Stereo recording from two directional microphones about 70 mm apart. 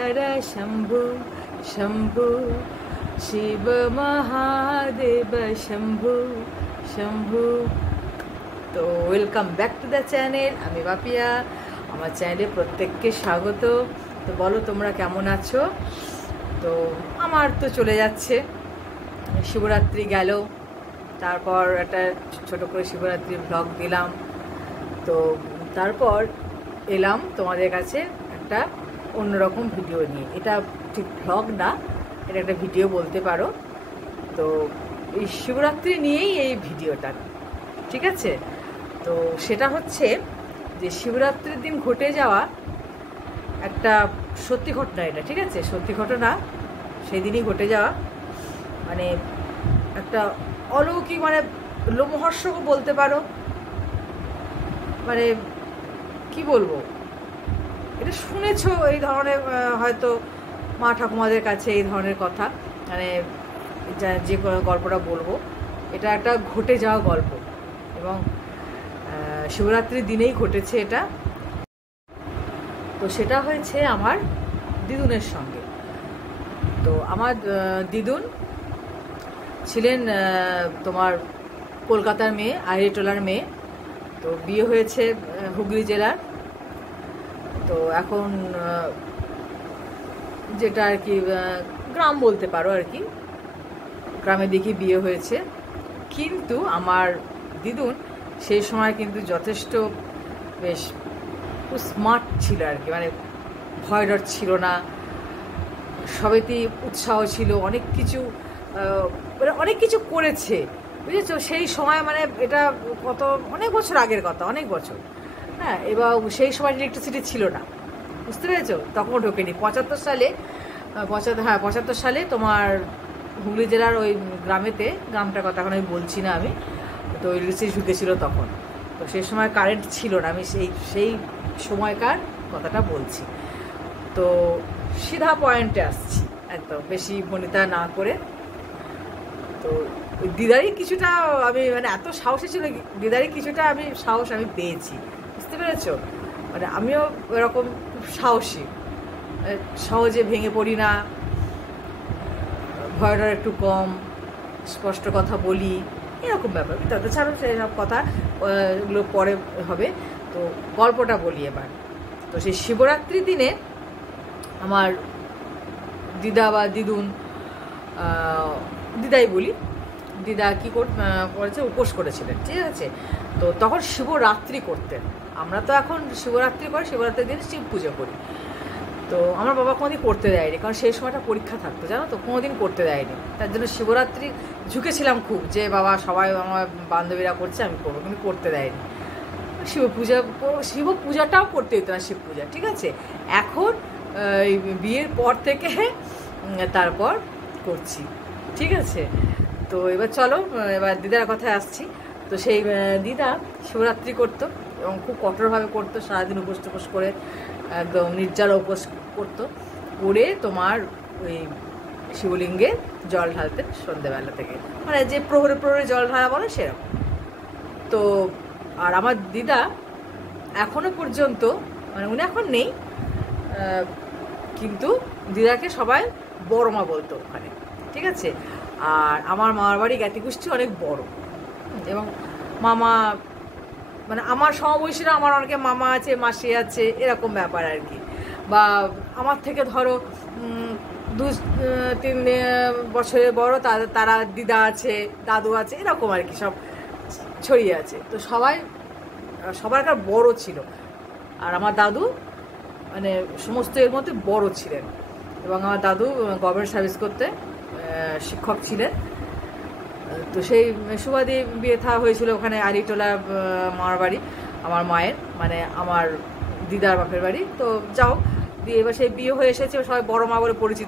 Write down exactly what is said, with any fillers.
शंभु शंभु शिव महादेव शंभु शंभु। तो welcome back to the channel, आमी बापिया, आमार चैनेले प्रत्येकके स्वागत। तो बोलो तोमरा केमन आछो? तो आमार तो चले जाच्छे, शिवरात्रि गेल, तारपर एक छोटो करे शिवरात्रि ब्लग दिलाम। तो तारपर एलाम तोमादेर काछे एकटा अन्यरकम भिडियो निये। एटा ठीक ब्लग ना, এটা একটা ভিডিও বলতে পারো। তো এই শিবরাত্রি নিয়েই এই ভিডিওটা, ঠিক আছে? তো সেটা হচ্ছে যে শিবরাত্রির দিন ঘটে যাওয়া একটা সত্যি ঘটনা, এটা ঠিক আছে, সত্যি ঘটনা, সেই দিনই ঘটে যাওয়া, মানে একটা অলৌকিক, মানে লোমহর্ষকও বলতে পারো, মানে কি বলবো, এটা শুনেছো এই ধরনের হয়তো মা ঠাকুমাদের কাছে এই ধরনের কথা, মানে যে গল্পটা বলবো এটা একটা ঘটে যাওয়া গল্প এবং শিবরাত্রির দিনেই ঘটেছে এটা। তো সেটা হয়েছে আমার দিদুনের সঙ্গে। তো আমার দিদুন ছিলেন তোমার কলকাতার মেয়ে, আইরিটোলার মেয়ে। তো বিয়ে হয়েছে হুগলি জেলার। তো এখন যেটা আর কি গ্রাম বলতে পারো, আর কি গ্রামে দেখি বিয়ে হয়েছে। কিন্তু আমার দিদুন সেই সময় কিন্তু যথেষ্ট বেশ স্মার্ট ছিল আর কি, মানে ভয় ডর ছিল না, সবেতেই উৎসাহ ছিল, অনেক কিছু মানে অনেক কিছু করেছে, বুঝেছো? সেই সময় মানে এটা কত অনেক বছর আগের কথা, অনেক বছর, হ্যাঁ। এবার সেই সময় ইলেকট্রিসিটি ছিল না, বুঝতে পেরেছো? তখন ঢোকেনি। পঁচাত্তর সালে পঁচাত্তর হ্যাঁ পঁচাত্তর সালে তোমার হুগলি জেলার ওই গ্রামেতে, গ্রামটার কথা এখন আমি বলছি না আমি, তো ইলেকট্রিসিটি ঢুকেছিল তখন। তো সেই সময় কারেন্ট ছিল না, আমি সেই সেই সময়কার কথাটা বলছি। তো সিধা পয়েন্টে আসছি, একদম বেশি বনিতা না করে। তো ওই দিদারই কিছুটা আমি, মানে এত সাহসী ছিল দিদারই কিছুটা আমি সাহস আমি পেয়েছি, বুঝতে পেরেছো? মানে আমিও এরকম সাহসী, সহজে ভেঙে পড়ি না, ভয় ডর একটু কম, স্পষ্ট কথা বলি, এরকম ব্যাপার। তাতে ছাড়ো সেসব কথা এগুলো পরে হবে। তো গল্পটা বলি এবার। তো সেই শিবরাত্রির দিনে আমার দিদা বা দিদুন, দিদাই বলি, দিদা কী করেছে, উপোস করেছিলেন, ঠিক আছে? তো তখন শিবরাত্রি করতেন। আমরা তো এখন শিবরাত্রি করে শিবরাত্রির দিন শিব পুজো করি। তো আমার বাবা কোনোদিন করতে দেয়নি, কারণ সেই সময়টা পরীক্ষা থাকতো, জানো তো, কোনোদিন করতে দেয়নি। তার জন্য শিবরাত্রি ঝুঁকেছিলাম খুব, যে বাবা সবাই আমার বান্ধবীরা করছে আমি করবো, কিন্তু করতে দেয়নি। শিব পূজা শিব পূজাটাও করতে দিত না, শিব পূজা, ঠিক আছে? এখন বিয়ের পর থেকে তারপর করছি, ঠিক আছে? তো এবার চলো এবার দিদার কথায় আসছি। তো সেই দিদা শিবরাত্রি করতো এবং খুব কঠোরভাবে করতো, সারাদিন উপোস টুপোস করে একদম নির্জলা উপোস করতো, করে তোমার ওই শিবলিঙ্গে জল ঢালতেন সন্ধ্যেবেলা থেকে, মানে যে প্রহরে প্রহরে জল ঢালা বলে সেরকম। তো আর আমার দিদা এখনো পর্যন্ত, মানে উনি এখন নেই, কিন্তু দিদাকে সবাই বড় মা বলতো ওখানে, ঠিক আছে? আর আমার মামার বাড়ি জ্ঞাতিগোষ্ঠী অনেক বড়, এবং মামা মানে আমার সমবয়সীরা, আমার অনেকে মামা আছে, মাসি আছে, এরকম ব্যাপার আর কি। বা আমার থেকে ধরো দু তিন বছরের বড়, তারা দিদা আছে, দাদু আছে, এরকম আর কি, সব ছড়িয়ে আছে। তো সবাই সবার কার বড় ছিল। আর আমার দাদু মানে সমস্ত এর মধ্যে বড় ছিলেন, এবং আমার দাদু গভর্নমেন্ট সার্ভিস করতে শিক্ষক ছিলেন। তো সেই সুবাদী বিয়ে থা হয়েছিল ওখানে আরিটোলা মামার বাড়ি, আমার মায়ের, মানে আমার দিদার বাপের বাড়ি। তো যাও দিয়ে এবার সেই বিয়ে হয়ে এসেছে, সবাই বড় মা বলে পরিচিত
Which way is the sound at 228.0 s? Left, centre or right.
Centre.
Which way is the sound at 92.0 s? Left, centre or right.
Centre.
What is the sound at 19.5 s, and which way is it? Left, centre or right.
Music, centre.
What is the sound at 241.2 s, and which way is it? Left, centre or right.
Speech, centre.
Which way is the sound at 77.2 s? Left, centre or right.
Centre.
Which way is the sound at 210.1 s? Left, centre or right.
Centre.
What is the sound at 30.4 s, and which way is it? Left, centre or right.
Speech, right.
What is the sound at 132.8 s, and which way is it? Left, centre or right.
Speech, centre.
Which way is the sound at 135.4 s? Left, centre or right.
Centre.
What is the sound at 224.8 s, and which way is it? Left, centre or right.
Speech, centre.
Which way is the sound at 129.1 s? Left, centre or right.
Centre.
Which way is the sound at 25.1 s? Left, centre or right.
Centre.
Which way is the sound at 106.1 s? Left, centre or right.
Centre.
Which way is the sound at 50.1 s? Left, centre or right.
Centre.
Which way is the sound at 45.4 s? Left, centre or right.
Centre.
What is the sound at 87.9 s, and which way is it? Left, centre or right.
A woman's voice, centre.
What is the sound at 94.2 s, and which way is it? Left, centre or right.
A woman's voice, centre.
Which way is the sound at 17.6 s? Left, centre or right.
Centre.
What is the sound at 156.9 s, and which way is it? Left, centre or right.
A woman's voice, left.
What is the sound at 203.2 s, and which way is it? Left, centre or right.
A woman's voice, centre.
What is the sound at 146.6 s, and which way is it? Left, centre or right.
A woman's voice, centre.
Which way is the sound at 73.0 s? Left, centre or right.
Centre.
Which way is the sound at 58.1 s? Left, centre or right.
Centre.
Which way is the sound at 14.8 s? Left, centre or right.
Centre.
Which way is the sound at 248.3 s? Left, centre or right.
Centre.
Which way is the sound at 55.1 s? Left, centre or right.
Centre.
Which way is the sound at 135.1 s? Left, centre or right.
Centre.